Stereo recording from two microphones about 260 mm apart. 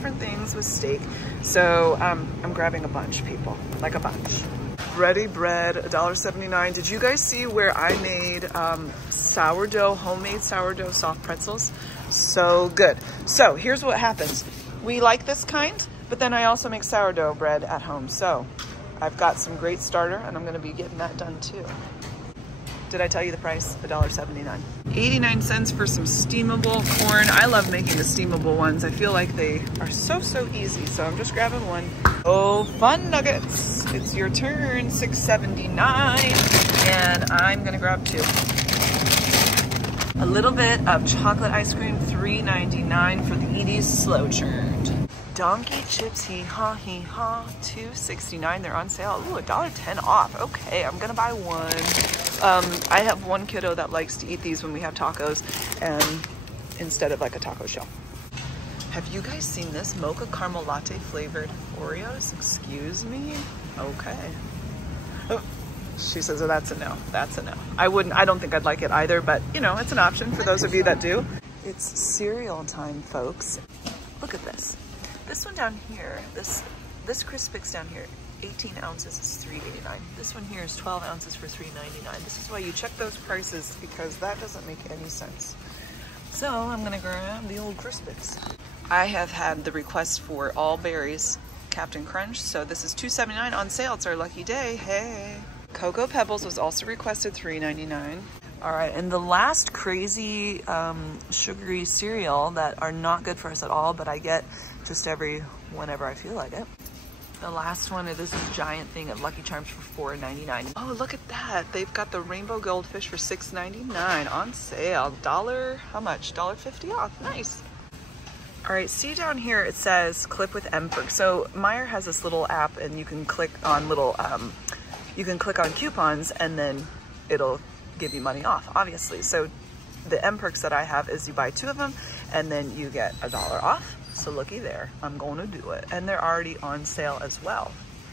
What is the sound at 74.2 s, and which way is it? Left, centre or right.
Speech, centre.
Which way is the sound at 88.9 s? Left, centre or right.
Centre.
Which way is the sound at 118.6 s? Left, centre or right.
Centre.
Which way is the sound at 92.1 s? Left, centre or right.
Centre.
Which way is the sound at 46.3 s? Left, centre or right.
Centre.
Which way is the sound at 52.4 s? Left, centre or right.
Centre.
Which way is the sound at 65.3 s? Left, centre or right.
Centre.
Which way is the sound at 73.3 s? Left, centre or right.
Left.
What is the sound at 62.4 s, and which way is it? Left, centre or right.
Speech, centre.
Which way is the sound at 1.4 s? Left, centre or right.
Centre.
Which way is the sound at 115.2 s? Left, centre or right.
Centre.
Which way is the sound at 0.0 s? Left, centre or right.
Centre.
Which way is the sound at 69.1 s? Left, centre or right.
Centre.